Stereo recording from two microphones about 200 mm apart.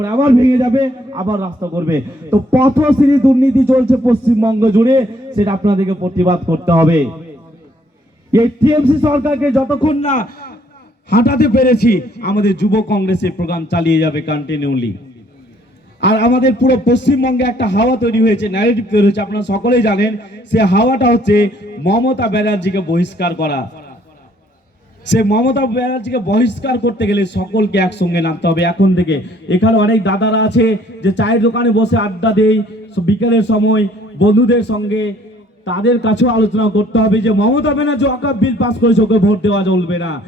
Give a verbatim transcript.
আবার ভেঙে যাবে, আবার রাস্তা করবে। তো পথশ্রী দুর্নীতি চলছে পশ্চিমবঙ্গ জুড়ে, সেটা আপনাদেরকে প্রতিবাদ করতে হবে। এই টিএমসি সরকারকে যতক্ষণ না হাঁটাতে পেরেছি, আমাদের যুব কংগ্রেসের প্রোগ্রাম চালিয়ে যাবে কন্টিনিউলি। আর আমাদের পুরো পশ্চিমবঙ্গে একটা হাওয়া তৈরি হয়েছে, ন্যারেটিভ তৈরি হয়েছে, আপনারা সকলেই জানেন। সে হাওয়াটা হচ্ছে মমতা ব্যানার্জিকে বহিষ্কার করা। সে মমতা ব্যানার্জিকে বহিষ্কার করতে গেলে সকলকে একসঙ্গে নামতে হবে এখন থেকে। এখানে অনেক দাদারা আছে যে চায়ের দোকানে বসে আড্ডা দেয় বিকেলের সময় বন্ধুদের সঙ্গে, তাদের কাছেও আলোচনা করতে হবে যে মমতা ব্যানার্জি ওয়াকফ বিল পাস করেছে, ওকে ভোট দেওয়া চলবে না।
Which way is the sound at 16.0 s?
60° left (ahead or behind).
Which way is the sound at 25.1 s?
60° left (ahead or behind).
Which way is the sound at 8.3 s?
15° right (ahead or behind).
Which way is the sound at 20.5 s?
60° left (ahead or behind).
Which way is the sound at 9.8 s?
30° left (ahead or behind).